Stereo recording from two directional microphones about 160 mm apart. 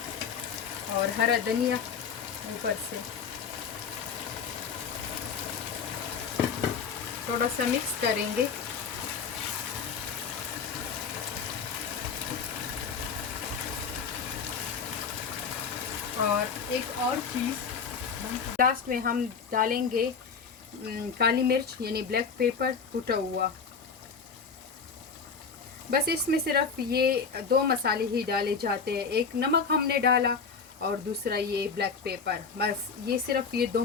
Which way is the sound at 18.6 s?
60° right (ahead or behind).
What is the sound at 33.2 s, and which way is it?
Speech, 75° right (ahead or behind).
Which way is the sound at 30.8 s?
80° right.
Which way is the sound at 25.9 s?
75° right (ahead or behind).